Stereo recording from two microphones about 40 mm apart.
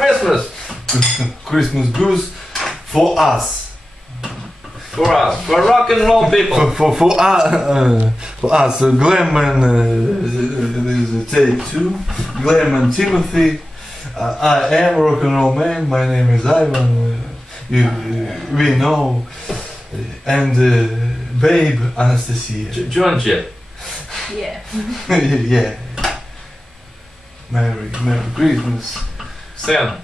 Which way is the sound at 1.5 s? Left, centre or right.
Centre.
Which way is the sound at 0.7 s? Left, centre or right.
Centre.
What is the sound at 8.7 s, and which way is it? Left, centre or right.
Speech, centre.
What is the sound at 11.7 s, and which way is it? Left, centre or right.
Speech, centre.